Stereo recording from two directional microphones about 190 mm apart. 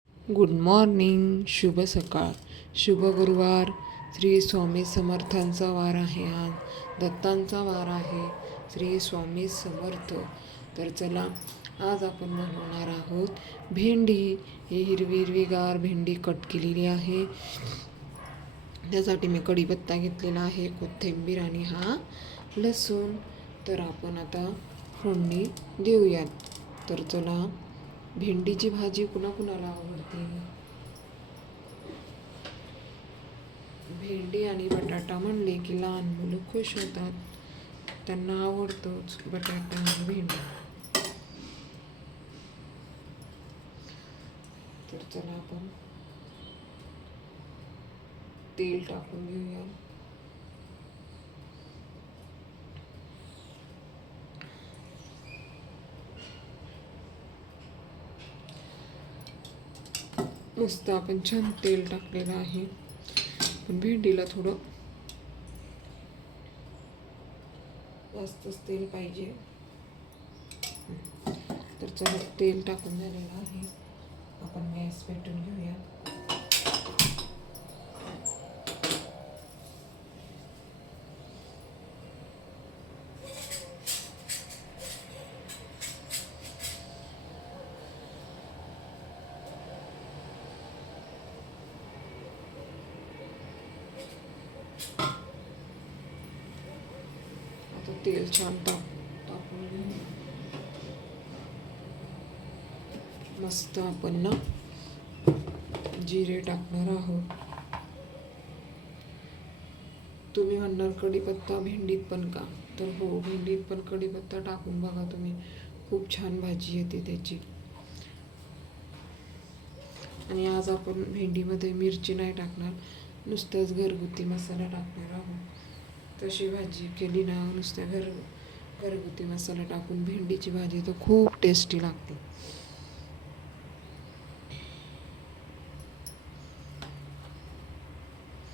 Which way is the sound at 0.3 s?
40° right (ahead or behind).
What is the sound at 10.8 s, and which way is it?
Speech, 45° right (ahead or behind).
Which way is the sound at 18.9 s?
55° right (ahead or behind).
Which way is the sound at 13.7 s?
50° right (ahead or behind).